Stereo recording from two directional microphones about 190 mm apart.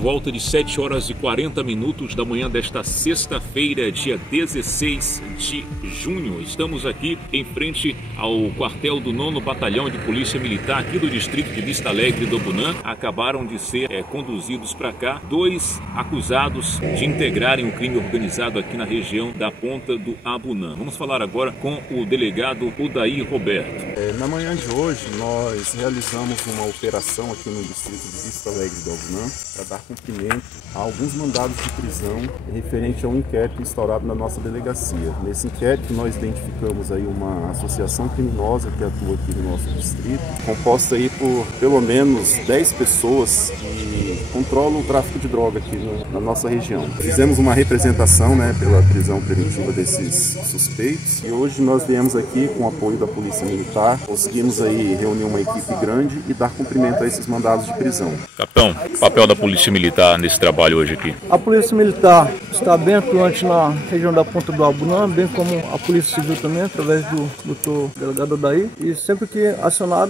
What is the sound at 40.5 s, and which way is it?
Speech, 10° right (ahead or behind).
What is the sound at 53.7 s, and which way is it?
Speech, 25° right (ahead or behind).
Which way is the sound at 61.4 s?
20° right (ahead or behind).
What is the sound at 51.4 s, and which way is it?
Speech, 20° right (ahead or behind).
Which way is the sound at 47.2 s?
10° left (ahead or behind).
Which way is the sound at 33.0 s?
5° left (ahead or behind).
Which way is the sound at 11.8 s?
Centre (ahead or behind).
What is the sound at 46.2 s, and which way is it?
Speech, 5° left (ahead or behind).